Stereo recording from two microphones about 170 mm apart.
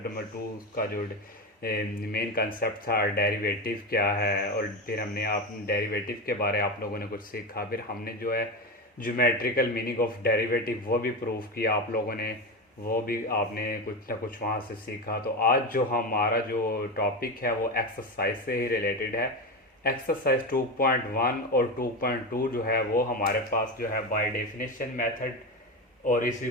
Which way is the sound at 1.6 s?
60° left (ahead or behind).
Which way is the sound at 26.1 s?
50° left (ahead or behind).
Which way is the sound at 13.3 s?
60° left (ahead or behind).